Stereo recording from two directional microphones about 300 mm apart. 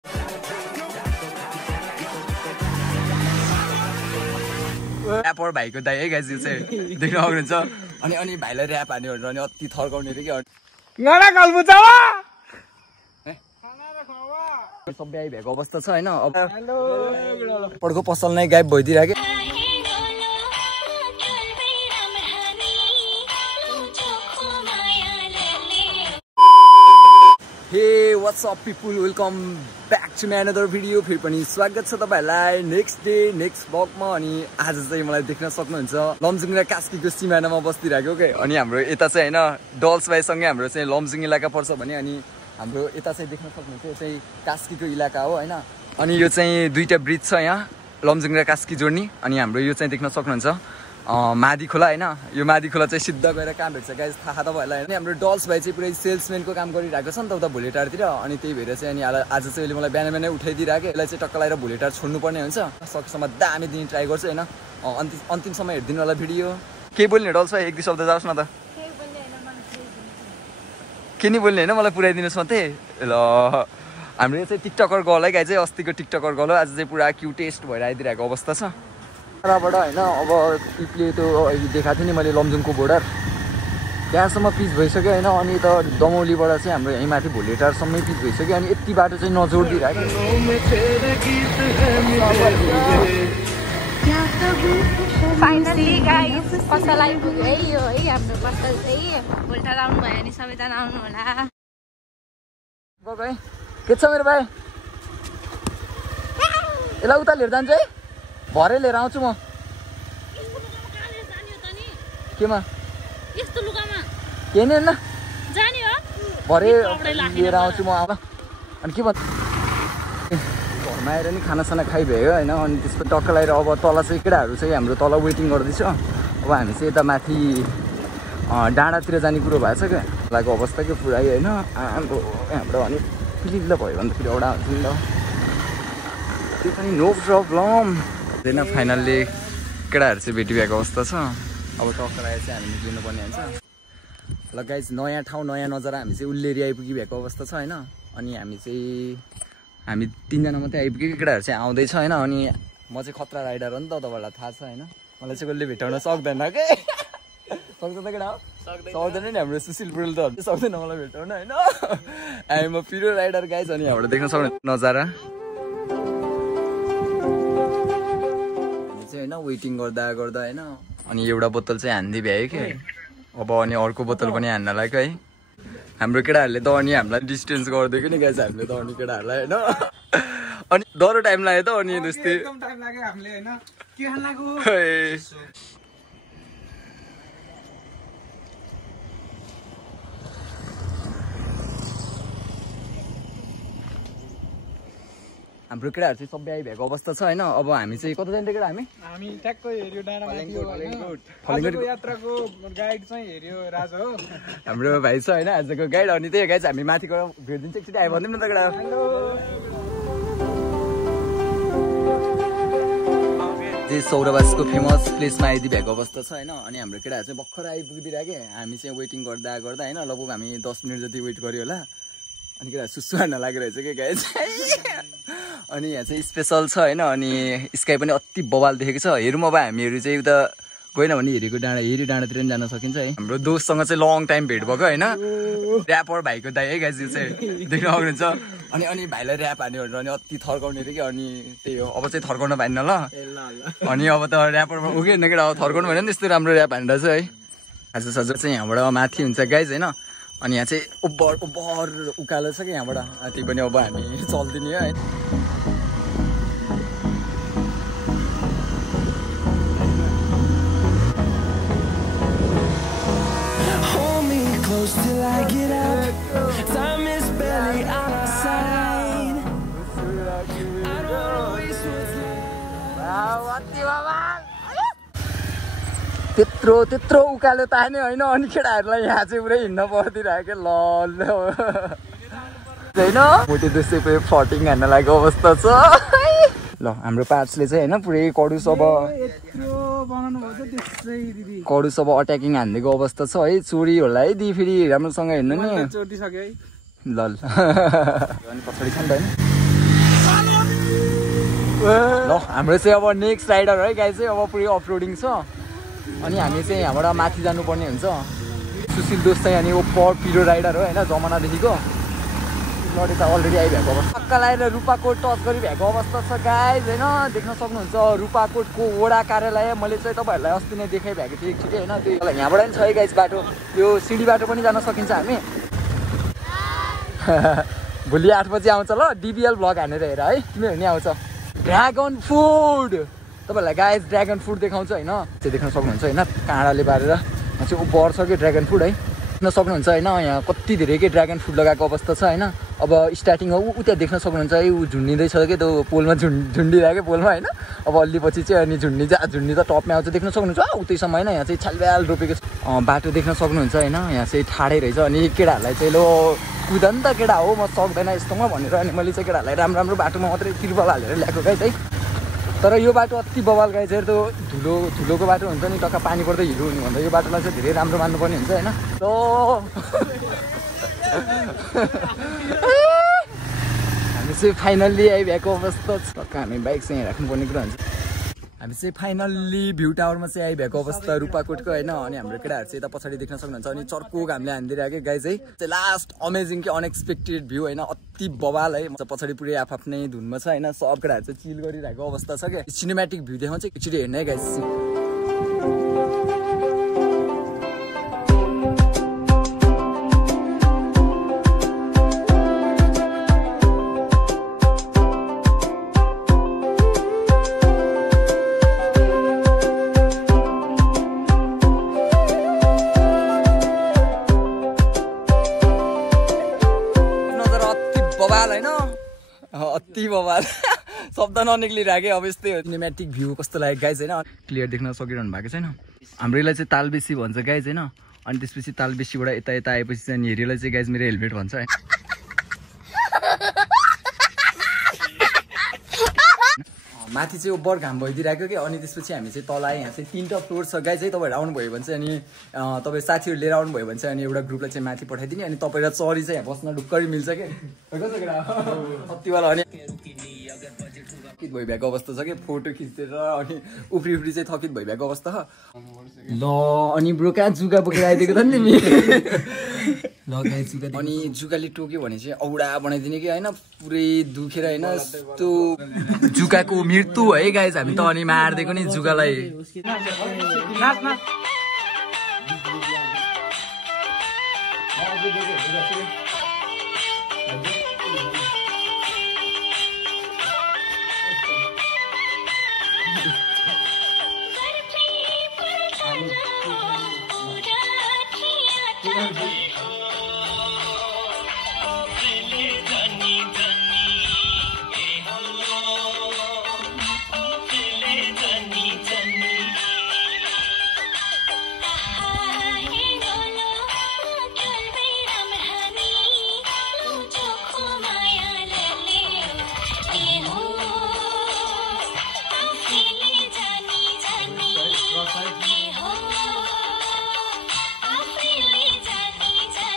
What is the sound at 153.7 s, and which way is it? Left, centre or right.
Speech, centre.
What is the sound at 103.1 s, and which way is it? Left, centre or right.
Speech, centre.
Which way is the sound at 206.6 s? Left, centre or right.
Centre.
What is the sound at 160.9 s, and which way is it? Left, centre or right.
Speech, centre.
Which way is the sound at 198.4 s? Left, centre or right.
Centre.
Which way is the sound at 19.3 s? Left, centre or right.
Left.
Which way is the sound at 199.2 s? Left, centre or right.
Centre.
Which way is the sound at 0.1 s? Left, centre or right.
Centre.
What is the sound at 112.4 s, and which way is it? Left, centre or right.
Speech, centre.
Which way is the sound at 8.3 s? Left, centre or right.
Centre.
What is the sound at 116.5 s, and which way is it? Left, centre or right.
Speech, centre.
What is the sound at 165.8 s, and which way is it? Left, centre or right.
Music, centre.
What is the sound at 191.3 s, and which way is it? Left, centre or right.
Vehicle, centre.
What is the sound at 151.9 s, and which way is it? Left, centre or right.
Speech, centre.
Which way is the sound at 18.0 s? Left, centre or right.
Centre.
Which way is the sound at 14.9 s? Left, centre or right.
Centre.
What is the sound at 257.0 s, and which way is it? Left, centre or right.
Music, centre.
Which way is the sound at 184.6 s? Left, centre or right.
Centre.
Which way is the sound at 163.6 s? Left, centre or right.
Centre.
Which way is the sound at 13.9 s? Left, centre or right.
Left.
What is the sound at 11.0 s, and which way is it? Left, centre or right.
Speech, centre.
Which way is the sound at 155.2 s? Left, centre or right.
Centre.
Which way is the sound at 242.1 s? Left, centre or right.
Centre.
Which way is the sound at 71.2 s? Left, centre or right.
Centre.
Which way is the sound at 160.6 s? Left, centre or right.
Centre.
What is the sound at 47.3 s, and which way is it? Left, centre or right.
Speech, centre.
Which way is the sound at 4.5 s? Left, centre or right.
Centre.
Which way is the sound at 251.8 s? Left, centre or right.
Centre.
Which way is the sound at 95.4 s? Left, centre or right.
Centre.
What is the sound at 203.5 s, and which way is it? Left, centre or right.
A man's voice, left.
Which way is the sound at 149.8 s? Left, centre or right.
Centre.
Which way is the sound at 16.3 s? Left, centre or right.
Centre.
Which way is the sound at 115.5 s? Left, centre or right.
Left.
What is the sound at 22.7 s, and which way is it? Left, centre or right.
Synthetic singing, centre.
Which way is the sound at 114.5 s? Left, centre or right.
Centre.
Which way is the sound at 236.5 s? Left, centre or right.
Centre.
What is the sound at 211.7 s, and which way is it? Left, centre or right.
Flute, centre.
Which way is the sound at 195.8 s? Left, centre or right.
Centre.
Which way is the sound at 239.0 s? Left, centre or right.
Centre.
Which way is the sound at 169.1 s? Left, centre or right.
Centre.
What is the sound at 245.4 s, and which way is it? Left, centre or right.
Speech, centre.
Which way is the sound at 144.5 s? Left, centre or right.
Centre.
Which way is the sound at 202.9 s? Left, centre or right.
Centre.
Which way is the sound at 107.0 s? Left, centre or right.
Centre.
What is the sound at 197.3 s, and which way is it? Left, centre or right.
Speech, left.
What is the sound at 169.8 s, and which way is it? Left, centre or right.
Speech, centre.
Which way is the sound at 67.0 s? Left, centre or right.
Centre.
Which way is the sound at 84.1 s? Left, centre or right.
Centre.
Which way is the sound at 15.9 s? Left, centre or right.
Left.